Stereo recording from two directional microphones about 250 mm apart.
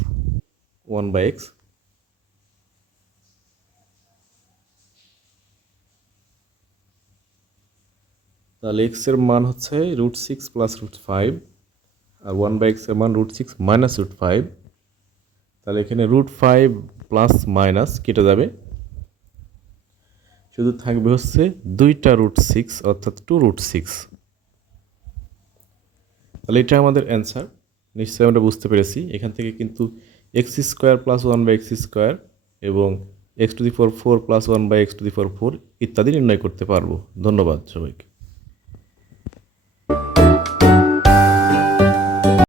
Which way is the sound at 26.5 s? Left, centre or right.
Right.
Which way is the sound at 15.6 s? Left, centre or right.
Centre.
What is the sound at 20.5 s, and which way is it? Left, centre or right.
Speech, centre.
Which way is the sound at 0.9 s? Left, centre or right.
Right.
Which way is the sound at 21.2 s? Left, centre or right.
Right.